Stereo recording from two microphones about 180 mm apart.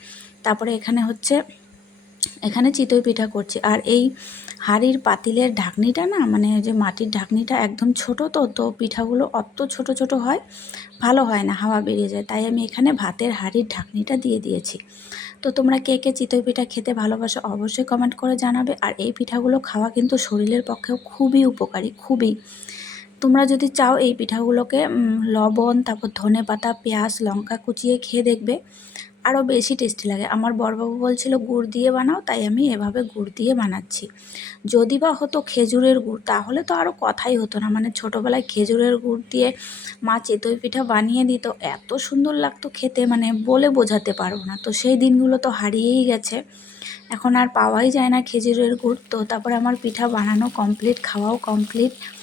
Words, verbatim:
তারপরে এখানে হচ্ছে এখানে চিতই পিঠা করছি। আর এই হাঁড়ির পাতিলের ঢাকনিটা না, মানে যে মাটির ঢাকনিটা একদম ছোট, তো তো পিঠাগুলো অত ছোট ছোট হয়, ভালো হয় না, হাওয়া বেরিয়ে যায়। তাই আমি এখানে ভাতের হাঁড়ির ঢাকনিটা দিয়ে দিয়েছি। তো তোমরা কে কে চিতই পিঠা খেতে ভালোবাসো অবশ্যই কমেন্ট করে জানাবে। আর এই পিঠাগুলো খাওয়া কিন্তু শরীরের পক্ষেও খুবই উপকারী, খুবই। তোমরা যদি চাও এই পিঠাগুলোকে লবণ, তারপর ধনে পাতা, পেঁয়াজ, লঙ্কা কুচিয়ে খেয়ে দেখবে, আরও বেশি টেস্টি লাগে। আমার বড়বাবু বলছিল গুড় দিয়ে বানাও, তাই আমি এভাবে গুড় দিয়ে বানাচ্ছি। যদি বা হতো খেজুরের গুড়, তাহলে তো আরও কথাই হতো না। মানে ছোটোবেলায় খেজুরের গুড় দিয়ে মা চিতই পিঠা বানিয়ে দিত, এত সুন্দর লাগতো খেতে, মানে বলে বোঝাতে পারবো না। তো সেই দিনগুলো তো হারিয়েই গেছে, এখন আর পাওয়াই যায় না খেজুরের গুড়। তো তারপরে আমার পিঠা বানানো কমপ্লিট, খাওয়াও কমপ্লিট।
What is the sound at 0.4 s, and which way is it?
Speech, 20° left (ahead or behind).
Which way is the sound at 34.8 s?
20° left (ahead or behind).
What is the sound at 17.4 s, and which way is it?
A woman's voice, 25° left (ahead or behind).